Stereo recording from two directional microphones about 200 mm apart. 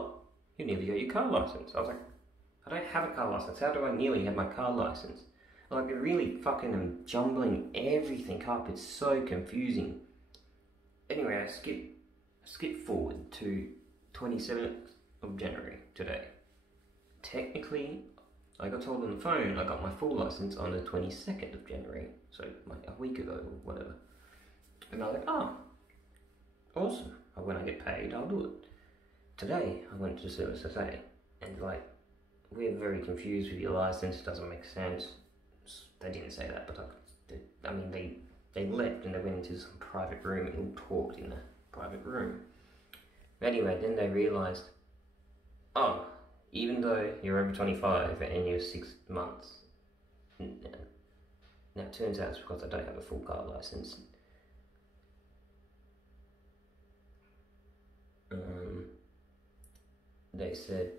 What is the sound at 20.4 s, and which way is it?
Speech, centre (ahead or behind).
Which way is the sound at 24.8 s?
Centre (ahead or behind).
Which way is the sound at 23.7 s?
5° right (ahead or behind).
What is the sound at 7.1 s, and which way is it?
Speech, centre (ahead or behind).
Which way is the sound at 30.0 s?
Centre (ahead or behind).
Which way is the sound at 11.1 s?
5° right (ahead or behind).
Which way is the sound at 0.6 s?
Centre (ahead or behind).